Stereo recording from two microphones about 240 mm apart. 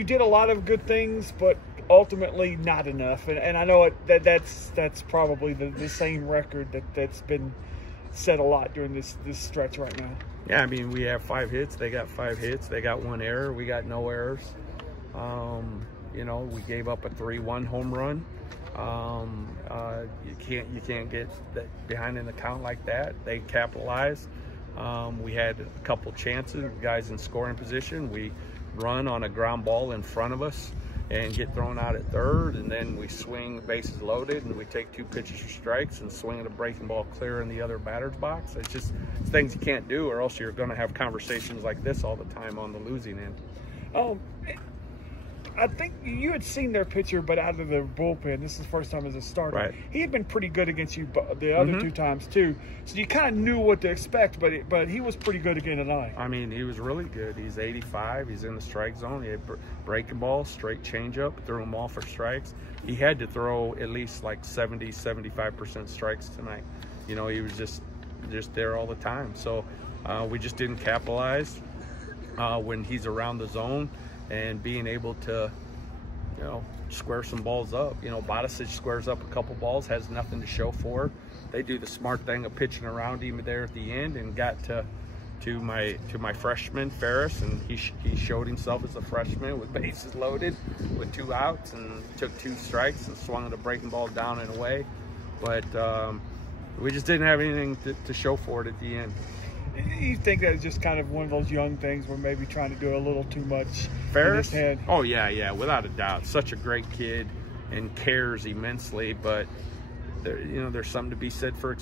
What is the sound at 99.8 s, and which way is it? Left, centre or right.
Speech, left.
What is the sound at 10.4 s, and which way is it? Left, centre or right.
Speech, centre.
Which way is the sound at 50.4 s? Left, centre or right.
Left.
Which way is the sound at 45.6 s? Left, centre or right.
Left.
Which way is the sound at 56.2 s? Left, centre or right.
Centre.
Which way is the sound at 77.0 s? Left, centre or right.
Centre.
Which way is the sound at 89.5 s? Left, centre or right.
Centre.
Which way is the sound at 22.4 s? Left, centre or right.
Centre.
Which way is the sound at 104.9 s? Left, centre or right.
Centre.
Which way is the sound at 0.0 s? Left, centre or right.
Left.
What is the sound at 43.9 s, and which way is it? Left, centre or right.
Speech, left.